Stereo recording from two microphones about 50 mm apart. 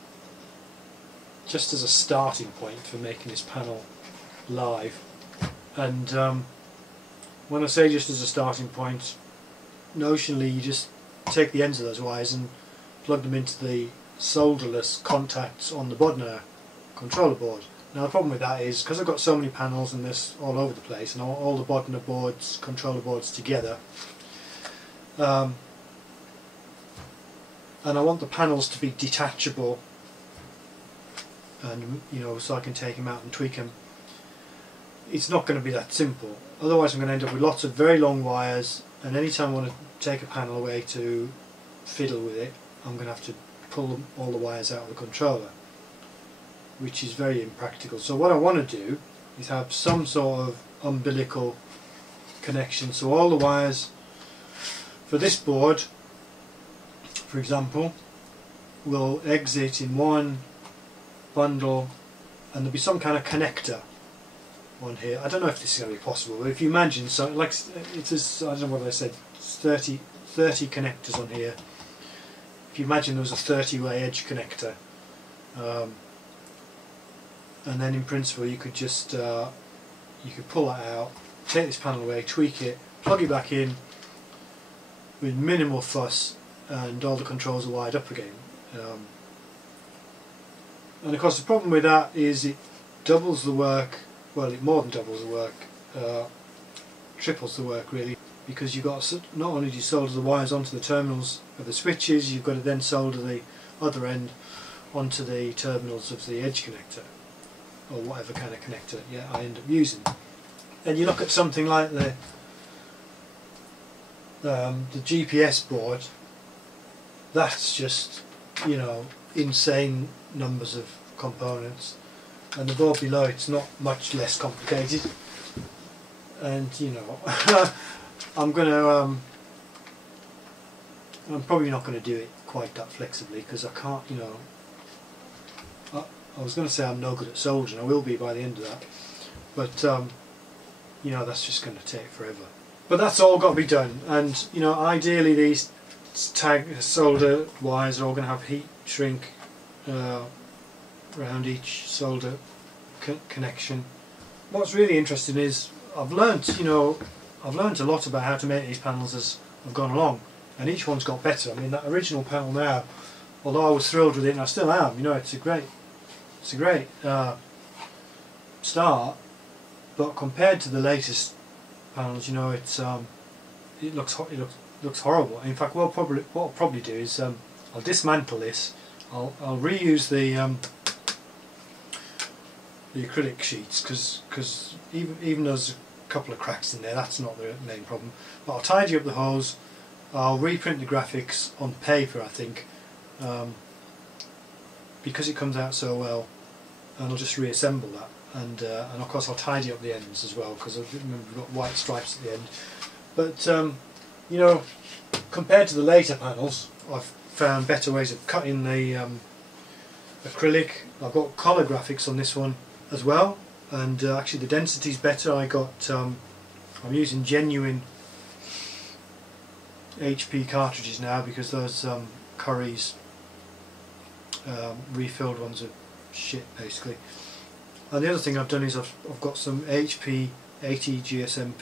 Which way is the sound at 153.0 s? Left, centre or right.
Centre.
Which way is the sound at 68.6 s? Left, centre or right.
Centre.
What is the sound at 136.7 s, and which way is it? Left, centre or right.
Speech, centre.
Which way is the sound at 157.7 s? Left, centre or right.
Right.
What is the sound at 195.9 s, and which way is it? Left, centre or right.
A man's voice, right.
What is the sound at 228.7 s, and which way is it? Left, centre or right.
Speech, centre.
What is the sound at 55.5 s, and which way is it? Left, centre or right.
Speech, centre.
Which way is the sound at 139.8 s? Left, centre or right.
Centre.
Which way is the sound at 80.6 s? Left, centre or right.
Centre.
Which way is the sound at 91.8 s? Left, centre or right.
Centre.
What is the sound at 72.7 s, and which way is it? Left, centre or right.
Speech, centre.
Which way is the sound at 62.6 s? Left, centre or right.
Centre.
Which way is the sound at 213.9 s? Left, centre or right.
Centre.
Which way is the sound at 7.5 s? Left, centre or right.
Centre.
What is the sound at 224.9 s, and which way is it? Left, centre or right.
Speech, centre.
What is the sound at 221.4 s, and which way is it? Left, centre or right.
Speech, centre.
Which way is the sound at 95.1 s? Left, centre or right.
Centre.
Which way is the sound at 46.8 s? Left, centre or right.
Centre.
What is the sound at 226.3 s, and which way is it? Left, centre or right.
Speech, right.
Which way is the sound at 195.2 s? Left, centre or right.
Centre.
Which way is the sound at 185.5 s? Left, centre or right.
Right.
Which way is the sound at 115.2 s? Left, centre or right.
Centre.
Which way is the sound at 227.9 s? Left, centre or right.
Centre.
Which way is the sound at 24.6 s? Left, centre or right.
Centre.